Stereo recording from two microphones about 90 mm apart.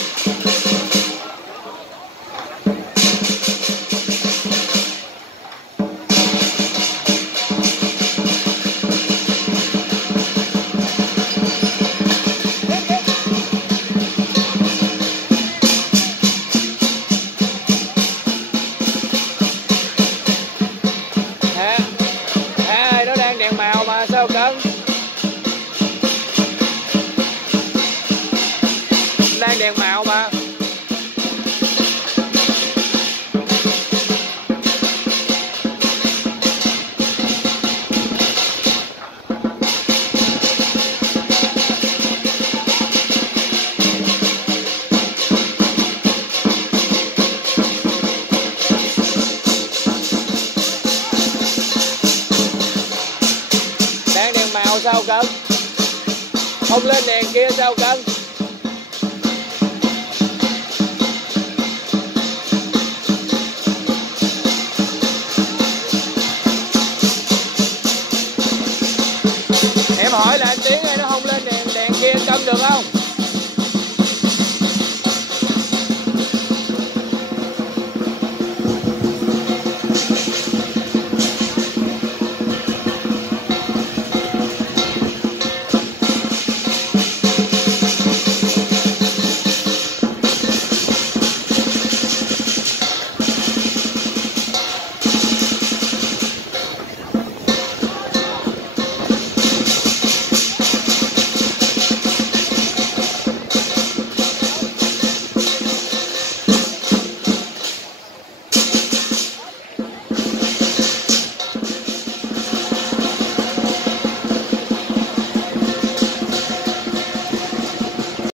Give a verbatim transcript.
Đang đèn màu mà. Đang đèn màu sao cân? Không lên đèn kia sao cân? Em hỏi là anh Tiến ơi, nó không lên đèn đèn kia cân được không?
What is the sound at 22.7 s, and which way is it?
Music, 40° right (ahead or behind).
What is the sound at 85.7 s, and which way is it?
Drum, 30° right (ahead or behind).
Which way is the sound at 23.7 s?
40° right (ahead or behind).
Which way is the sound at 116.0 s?
35° right (ahead or behind).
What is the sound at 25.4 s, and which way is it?
Music, 25° right (ahead or behind).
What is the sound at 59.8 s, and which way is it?
Music, 40° right (ahead or behind).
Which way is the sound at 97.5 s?
40° right (ahead or behind).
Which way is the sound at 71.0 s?
50° right (ahead or behind).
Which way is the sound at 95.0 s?
35° right (ahead or behind).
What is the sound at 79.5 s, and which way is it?
Music, 35° right (ahead or behind).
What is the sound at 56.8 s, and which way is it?
Speech, 45° right (ahead or behind).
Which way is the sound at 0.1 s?
30° right (ahead or behind).